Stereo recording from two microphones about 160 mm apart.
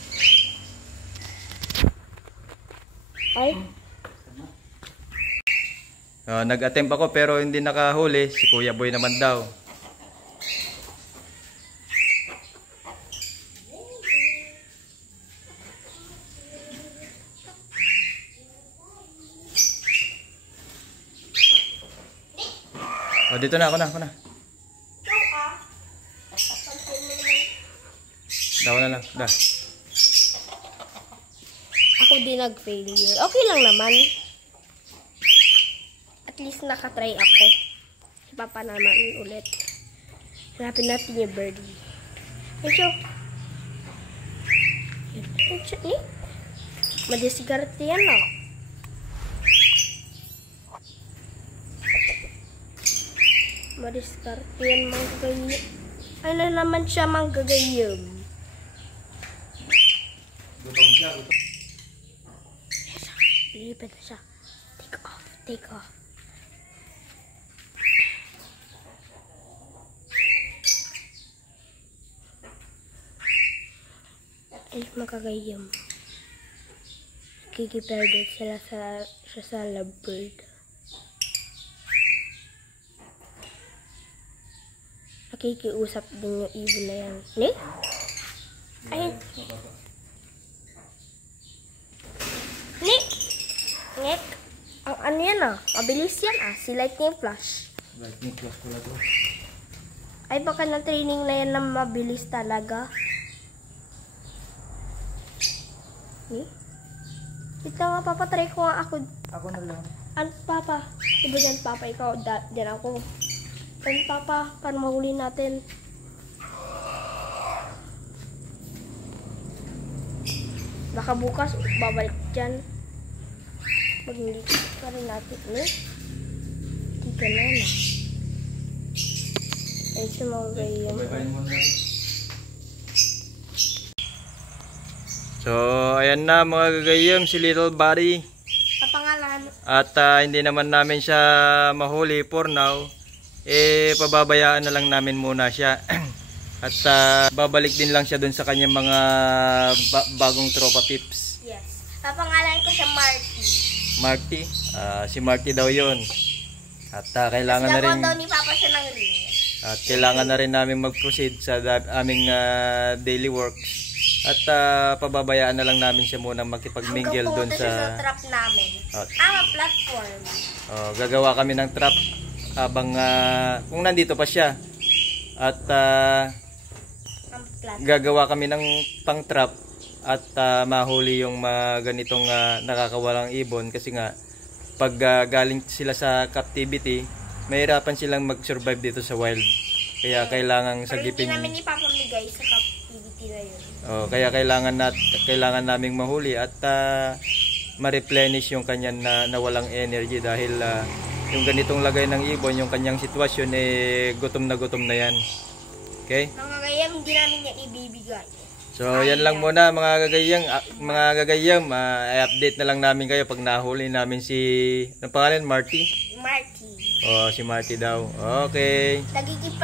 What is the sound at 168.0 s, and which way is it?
Speech, 10° right (ahead or behind).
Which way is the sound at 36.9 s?
10° left (ahead or behind).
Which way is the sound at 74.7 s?
5° left (ahead or behind).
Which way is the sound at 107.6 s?
15° left (ahead or behind).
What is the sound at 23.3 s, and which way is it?
Speech, 5° left (ahead or behind).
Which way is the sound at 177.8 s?
10° left (ahead or behind).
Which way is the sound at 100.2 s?
15° left (ahead or behind).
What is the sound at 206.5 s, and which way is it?
Speech, 10° right (ahead or behind).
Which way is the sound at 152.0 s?
10° right (ahead or behind).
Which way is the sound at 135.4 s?
Centre (ahead or behind).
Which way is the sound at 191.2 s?
5° right (ahead or behind).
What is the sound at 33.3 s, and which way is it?
Speech, 5° right (ahead or behind).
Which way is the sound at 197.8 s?
10° left (ahead or behind).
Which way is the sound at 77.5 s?
10° left (ahead or behind).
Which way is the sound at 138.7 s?
30° right (ahead or behind).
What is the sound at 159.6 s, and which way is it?
Speech, 5° left (ahead or behind).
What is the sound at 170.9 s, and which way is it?
Speech, 10° left (ahead or behind).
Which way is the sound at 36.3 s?
30° left (ahead or behind).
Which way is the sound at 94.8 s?
15° left (ahead or behind).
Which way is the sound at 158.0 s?
15° right (ahead or behind).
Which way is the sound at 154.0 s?
5° left (ahead or behind).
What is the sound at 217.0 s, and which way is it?
Speech, centre (ahead or behind).